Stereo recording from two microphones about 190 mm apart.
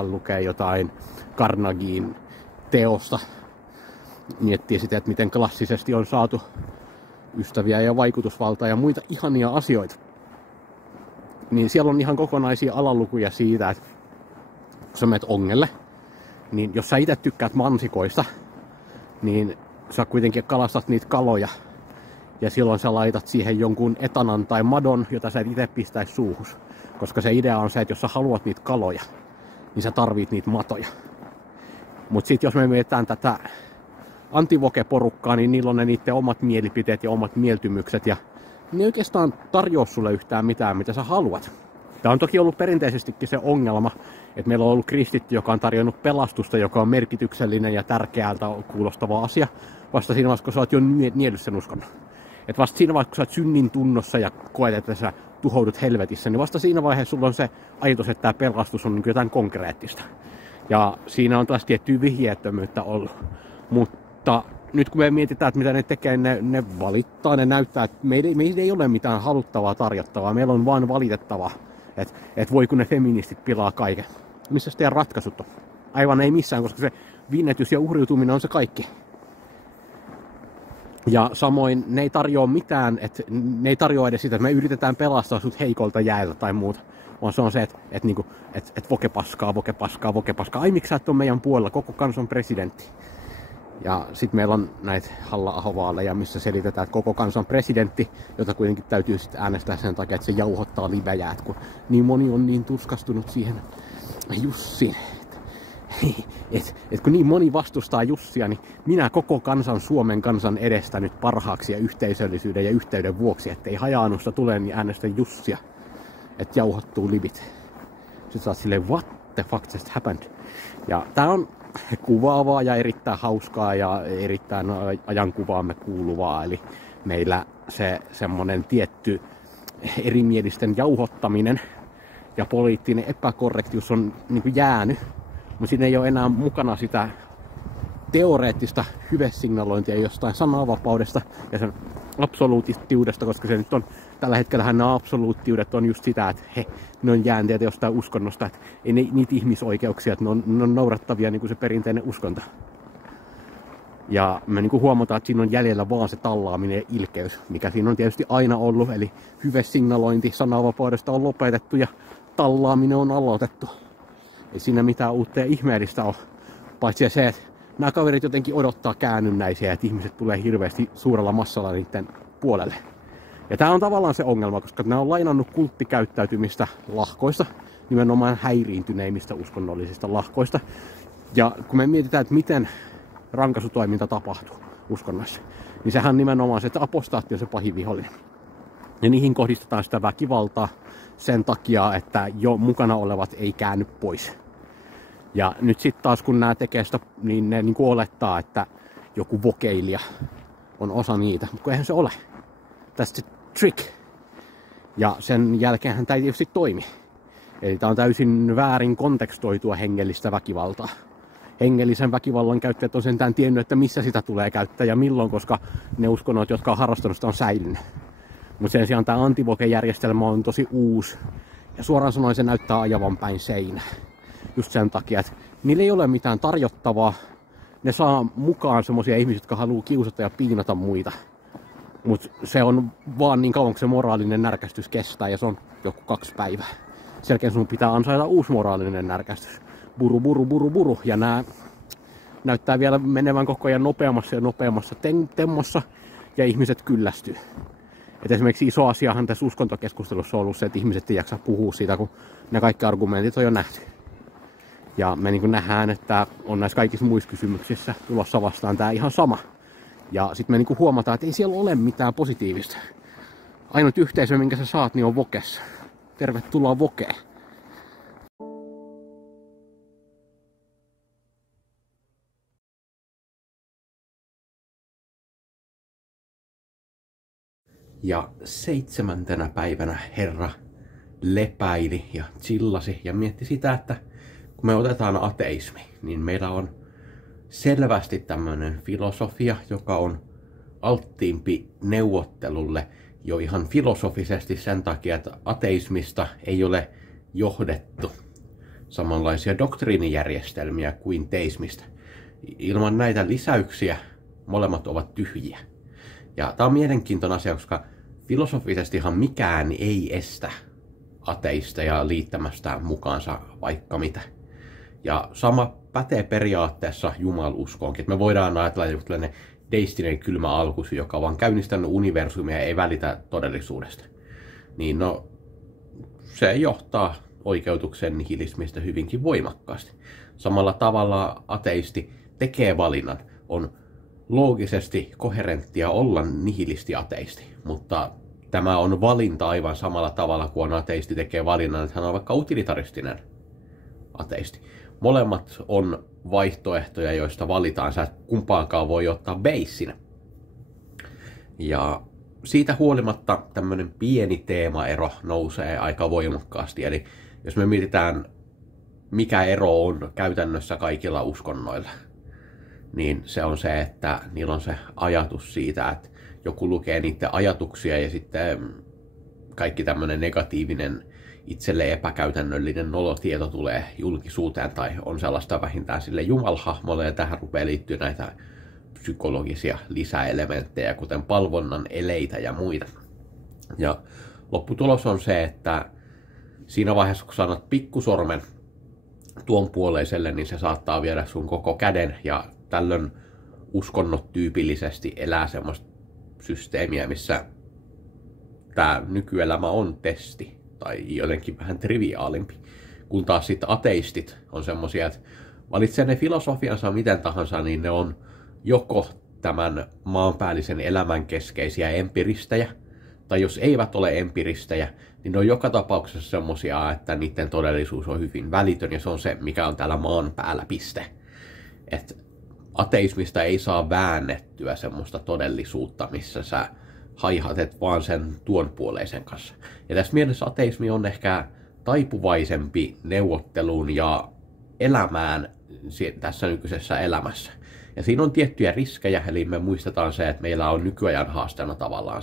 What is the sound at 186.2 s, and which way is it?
Speech, 15° right (ahead or behind).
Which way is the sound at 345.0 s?
5° right (ahead or behind).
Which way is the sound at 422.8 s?
5° right (ahead or behind).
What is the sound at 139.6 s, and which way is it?
Speech, 20° right (ahead or behind).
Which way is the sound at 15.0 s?
20° right (ahead or behind).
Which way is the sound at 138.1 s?
20° right (ahead or behind).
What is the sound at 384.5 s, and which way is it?
Speech, 5° right (ahead or behind).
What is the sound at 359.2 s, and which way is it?
Speech, 5° right (ahead or behind).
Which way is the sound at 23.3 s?
15° right (ahead or behind).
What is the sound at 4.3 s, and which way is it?
Speech, 20° right (ahead or behind).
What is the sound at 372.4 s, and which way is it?
Speech, centre (ahead or behind).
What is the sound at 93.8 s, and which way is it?
Speech, 15° right (ahead or behind).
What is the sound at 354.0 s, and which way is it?
Speech, 5° left (ahead or behind).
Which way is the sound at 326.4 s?
5° right (ahead or behind).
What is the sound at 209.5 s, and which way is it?
Speech, 15° right (ahead or behind).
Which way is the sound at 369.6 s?
Centre (ahead or behind).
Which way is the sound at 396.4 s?
Centre (ahead or behind).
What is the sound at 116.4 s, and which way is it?
Speech, 20° right (ahead or behind).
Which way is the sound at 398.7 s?
Centre (ahead or behind).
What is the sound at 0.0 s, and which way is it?
Speech, 15° right (ahead or behind).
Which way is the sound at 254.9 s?
15° right (ahead or behind).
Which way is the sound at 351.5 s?
5° right (ahead or behind).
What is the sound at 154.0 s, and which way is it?
Speech, 10° right (ahead or behind).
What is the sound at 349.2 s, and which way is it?
Speech, centre (ahead or behind).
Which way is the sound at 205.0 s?
15° right (ahead or behind).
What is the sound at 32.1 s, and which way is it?
Speech, 15° right (ahead or behind).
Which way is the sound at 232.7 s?
15° right (ahead or behind).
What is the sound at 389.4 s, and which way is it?
Speech, 5° right (ahead or behind).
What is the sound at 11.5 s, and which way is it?
Speech, 15° right (ahead or behind).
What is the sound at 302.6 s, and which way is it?
Speech, 5° right (ahead or behind).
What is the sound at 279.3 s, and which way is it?
Speech, 5° right (ahead or behind).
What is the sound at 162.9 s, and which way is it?
Speech, 20° right (ahead or behind).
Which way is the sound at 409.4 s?
5° right (ahead or behind).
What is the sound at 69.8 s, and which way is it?
Speech, 15° right (ahead or behind).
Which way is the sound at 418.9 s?
Centre (ahead or behind).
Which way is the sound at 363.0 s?
Centre (ahead or behind).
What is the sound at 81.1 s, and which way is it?
Speech, 15° right (ahead or behind).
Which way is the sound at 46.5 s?
15° right (ahead or behind).